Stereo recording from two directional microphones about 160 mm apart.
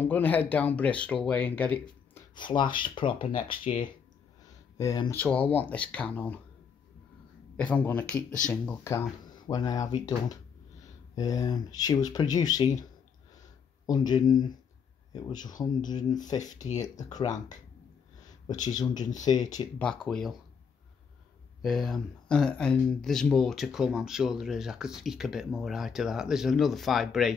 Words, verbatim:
I'm going to head down Bristol way and get it flashed proper next year. Um, so I want this can on, if I'm going to keep the single can when I have it done. Um, she was producing one hundred, it was one hundred fifty at the crank, which is one hundred thirty at the back wheel. Um, and, and there's more to come, I'm sure there is. I could eke a bit more out of that. There's another five brake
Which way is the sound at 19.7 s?
5° left (ahead or behind).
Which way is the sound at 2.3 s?
30° left (ahead or behind).